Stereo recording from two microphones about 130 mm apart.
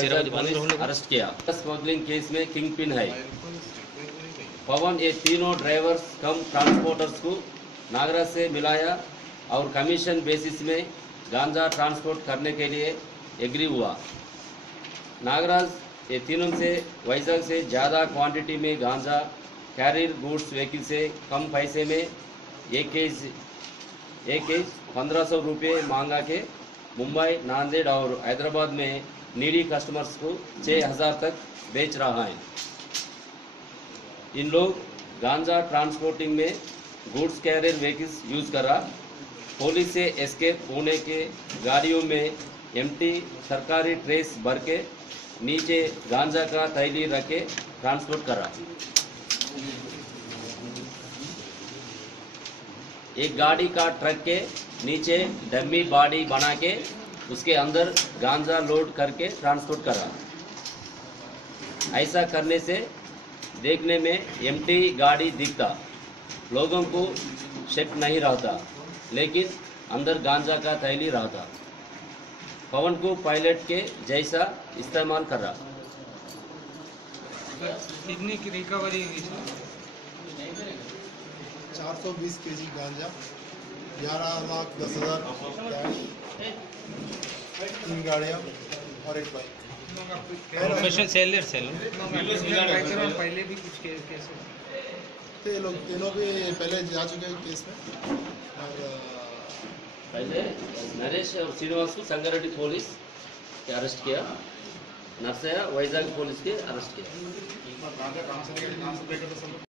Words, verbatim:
Arrest किया। Smuggling case में king pin है पवन। ये तीनों ड्राइवर्स कम ट्रांसपोर्टर्स को नागराज से मिलाया और कमीशन बेसिस में गांजा ट्रांसपोर्ट करने के लिए एग्री हुआ। नागराज ये तीनों से वैजाग से ज़्यादा क्वांटिटी में गांजा कैरियर गुड्स व्हीकल से कम पैसे में एक केज एक केज पंद्रह सौ रुपये मांगा के मुंबई, नांदेड़ और हैदराबाद में नीडी कस्टमर्स को छः हज़ार तक बेच रहा है। इन लोग गांजा ट्रांसपोर्टिंग में गुड्स कैरियर व्हीकल्स यूज़ कर रहा। पुलिस से एस्केप होने के गाड़ियों में एम्प्टी सरकारी ट्रेस भर के नीचे गांजा का थैली रख के ट्रांसपोर्ट कर रहा। एक गाड़ी का ट्रक के नीचे डमी बॉडी बना के उसके अंदर गांजा लोड करके ट्रांसपोर्ट कर रहा। ऐसा करने से देखने में एम्प्टी गाड़ी दिखता, लोगों को शक नहीं रहता, लेकिन अंदर गांजा का थैली रहता। पवन को पायलट के जैसा इस्तेमाल कर रहा। कितनी की रिकवरी हुई? चार सौ बीस के जी गांजा, ग्यारह लाख दस हजार कैश, तीन गाड़ियाँ और एक बाइक। प्रोफेशनल सेलर सेलर पहले भी कुछ केस थे, लोग तीनों भी पहले जा चुके हैं केस में। और पहले नरेश और श्रीनिवास को संगारेड्डी पुलिस के अरेस्ट किया, नरसया वैजाग पुलिस के अरेस्ट किया।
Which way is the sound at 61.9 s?
15° left (ahead or behind).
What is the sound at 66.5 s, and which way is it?
Speech, 15° left (ahead or behind).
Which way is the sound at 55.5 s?
15° left (ahead or behind).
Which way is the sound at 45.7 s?
15° left (ahead or behind).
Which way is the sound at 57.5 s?
10° left (ahead or behind).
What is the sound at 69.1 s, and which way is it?
Speech, 60° left (ahead or behind).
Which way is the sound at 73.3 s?
15° left (ahead or behind).